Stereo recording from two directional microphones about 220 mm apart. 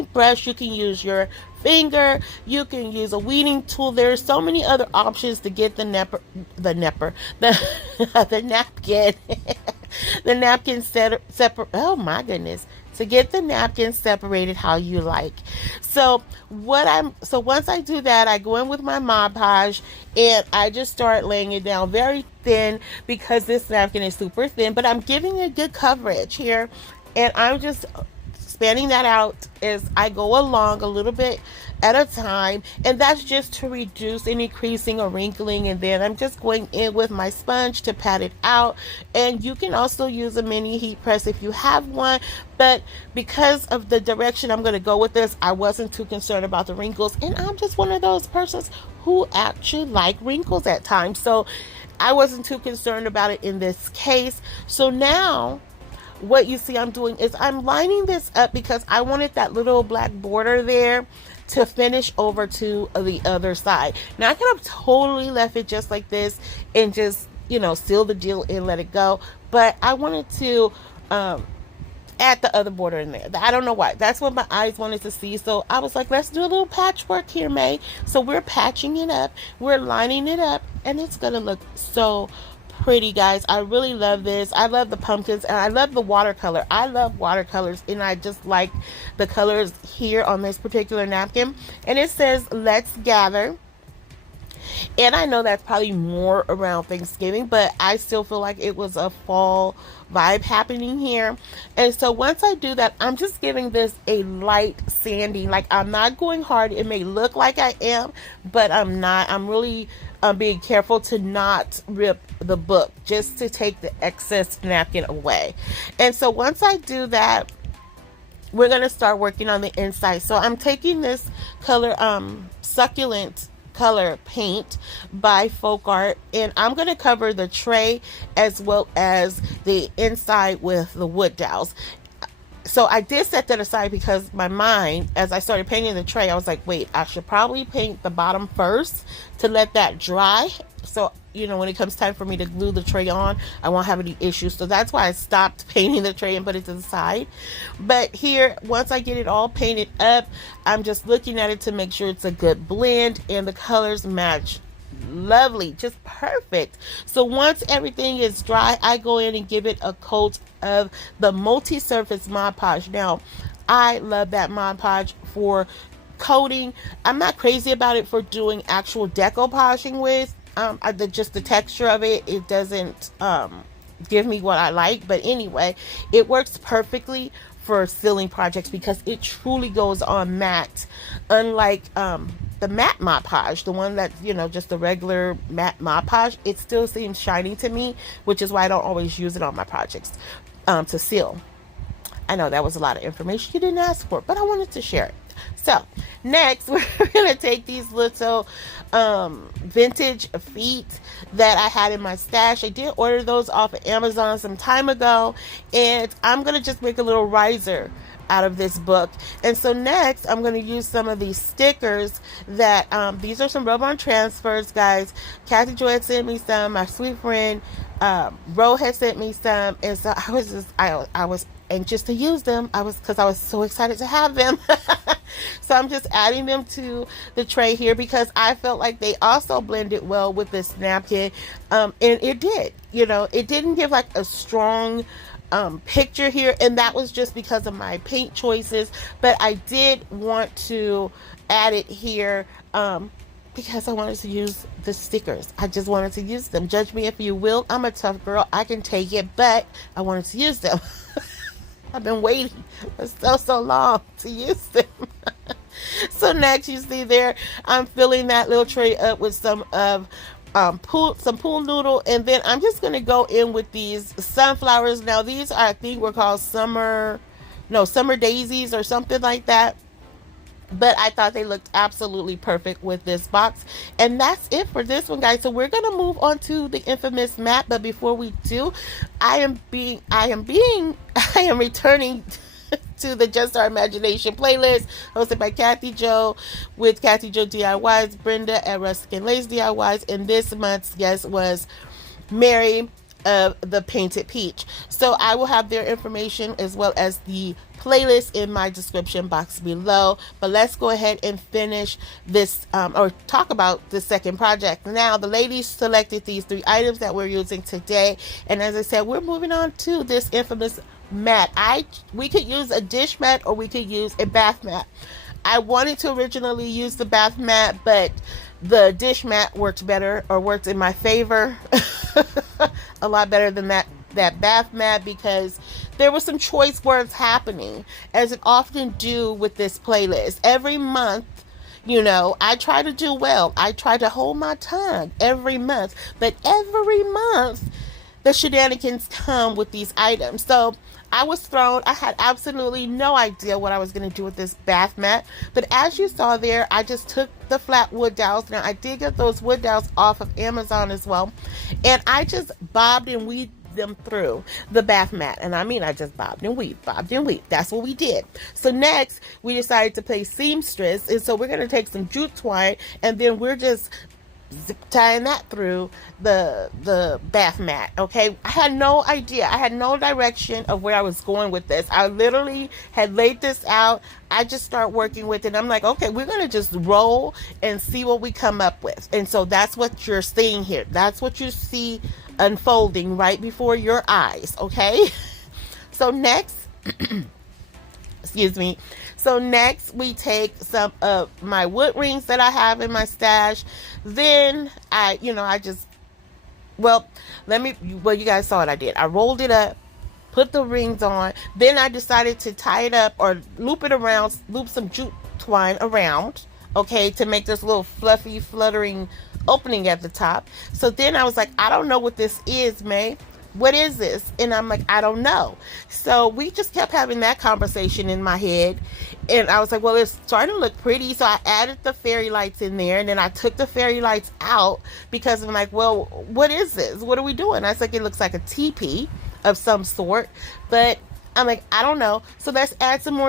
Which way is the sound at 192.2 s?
10° left (ahead or behind).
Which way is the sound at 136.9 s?
15° left (ahead or behind).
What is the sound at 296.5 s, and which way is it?
A woman's voice, 15° left (ahead or behind).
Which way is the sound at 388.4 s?
15° left (ahead or behind).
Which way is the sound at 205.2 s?
15° left (ahead or behind).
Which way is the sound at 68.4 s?
10° left (ahead or behind).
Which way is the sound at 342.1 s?
15° left (ahead or behind).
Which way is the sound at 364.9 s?
15° left (ahead or behind).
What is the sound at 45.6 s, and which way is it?
Speech, 10° left (ahead or behind).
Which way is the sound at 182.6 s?
15° left (ahead or behind).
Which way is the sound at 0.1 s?
15° left (ahead or behind).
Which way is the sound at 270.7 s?
15° left (ahead or behind).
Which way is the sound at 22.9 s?
10° left (ahead or behind).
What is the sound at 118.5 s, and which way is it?
Speech, 10° left (ahead or behind).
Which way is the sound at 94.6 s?
10° left (ahead or behind).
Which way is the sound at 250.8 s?
10° left (ahead or behind).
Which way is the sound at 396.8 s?
15° left (ahead or behind).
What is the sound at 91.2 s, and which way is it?
A woman's voice, 15° left (ahead or behind).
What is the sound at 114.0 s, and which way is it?
Speech, 5° left (ahead or behind).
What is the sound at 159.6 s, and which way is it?
Speech, 10° left (ahead or behind).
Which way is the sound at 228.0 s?
10° left (ahead or behind).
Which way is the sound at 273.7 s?
15° left (ahead or behind).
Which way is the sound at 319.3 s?
15° left (ahead or behind).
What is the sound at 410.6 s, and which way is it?
A woman's voice, 15° left (ahead or behind).